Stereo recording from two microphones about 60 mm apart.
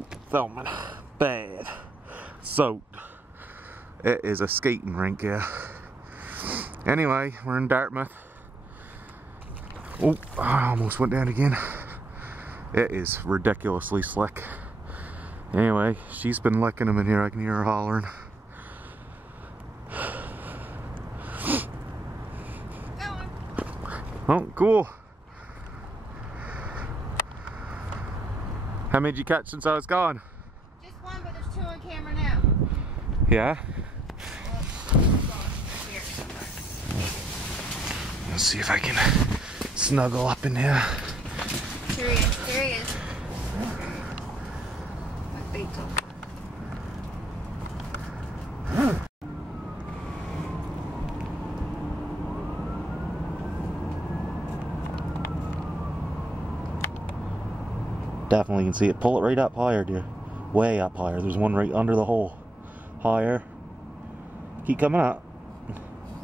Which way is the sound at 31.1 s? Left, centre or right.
Centre.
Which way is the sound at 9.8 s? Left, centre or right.
Right.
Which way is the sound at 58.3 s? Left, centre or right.
Right.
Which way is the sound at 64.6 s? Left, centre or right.
Right.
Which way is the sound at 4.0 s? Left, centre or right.
Right.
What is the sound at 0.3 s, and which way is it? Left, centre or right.
Speech, right.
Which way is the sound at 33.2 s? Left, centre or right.
Right.